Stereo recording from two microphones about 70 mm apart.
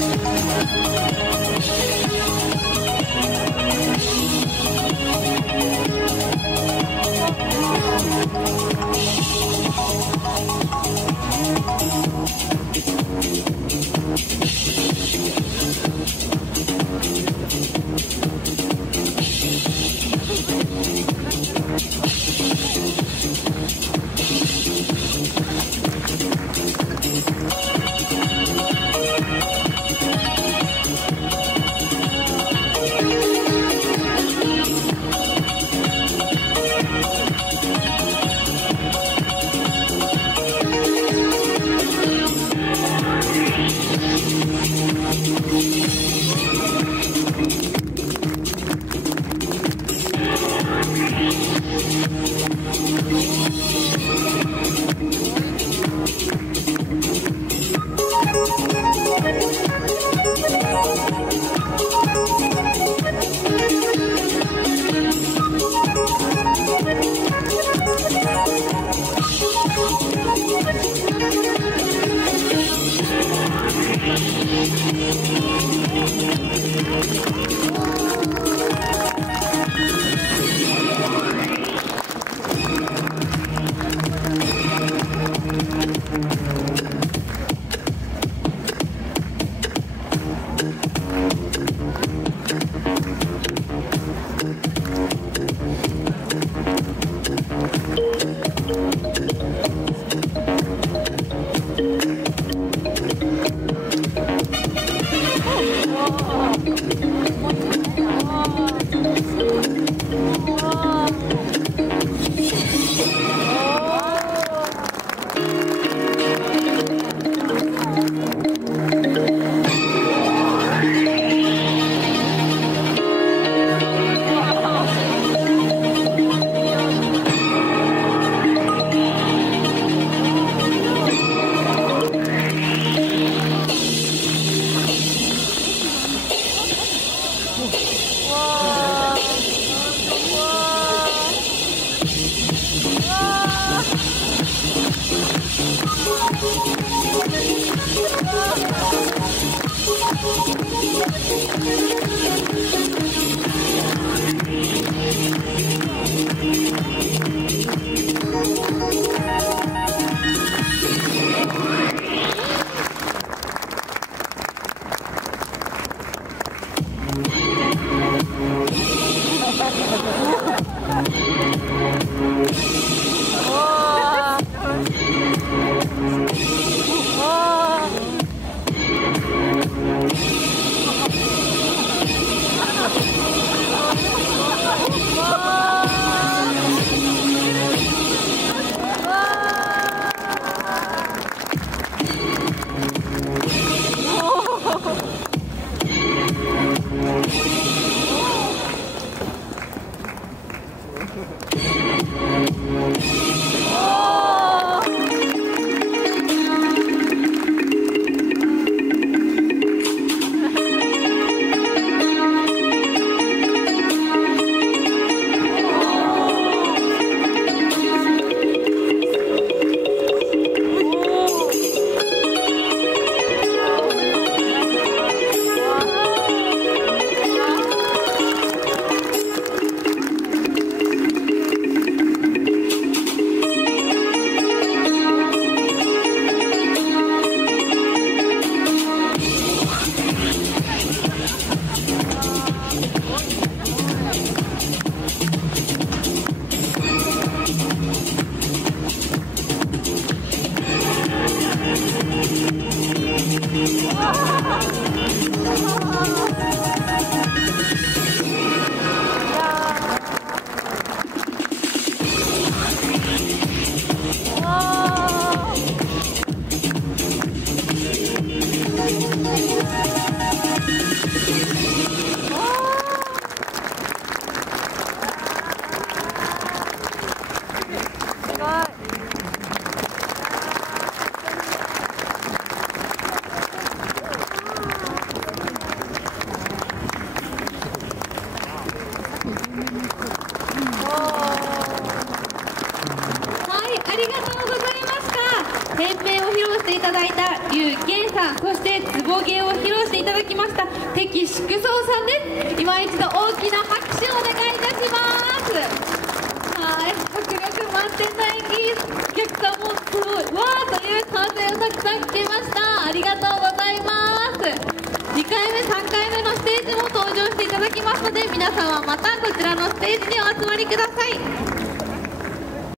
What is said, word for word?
天命を披露していただいた劉玄さん、そして壺芸を披露していただきました敵祝宗さんです。今一度大きな拍手をお願いいたします。はい、迫力満点の演技、お客さんもすごいわーという歓声をたくさん聞けました。ありがとうございます。にかいめさんかいめのステージも登場していただきますので、皆さんはまたこちらのステージにお集まりください。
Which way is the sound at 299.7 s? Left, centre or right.
Left.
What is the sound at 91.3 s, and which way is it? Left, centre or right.
Music, left.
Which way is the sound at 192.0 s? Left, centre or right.
Left.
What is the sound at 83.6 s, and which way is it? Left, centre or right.
Music, left.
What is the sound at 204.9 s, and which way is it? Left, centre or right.
Music, left.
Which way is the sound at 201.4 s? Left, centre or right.
Left.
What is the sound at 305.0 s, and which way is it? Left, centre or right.
Run, left.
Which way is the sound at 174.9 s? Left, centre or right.
Left.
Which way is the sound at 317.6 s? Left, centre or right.
Centre.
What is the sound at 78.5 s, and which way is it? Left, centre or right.
Music, left.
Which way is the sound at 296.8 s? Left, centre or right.
Left.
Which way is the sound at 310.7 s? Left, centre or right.
Left.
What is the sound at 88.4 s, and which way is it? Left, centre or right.
Music, left.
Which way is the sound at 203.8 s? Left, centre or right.
Right.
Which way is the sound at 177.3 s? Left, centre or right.
Right.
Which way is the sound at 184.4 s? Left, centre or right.
Left.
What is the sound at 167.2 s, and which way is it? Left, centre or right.
Music, left.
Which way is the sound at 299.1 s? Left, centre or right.
Left.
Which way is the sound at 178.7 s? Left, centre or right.
Left.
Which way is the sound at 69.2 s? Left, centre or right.
Left.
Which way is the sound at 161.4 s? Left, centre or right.
Left.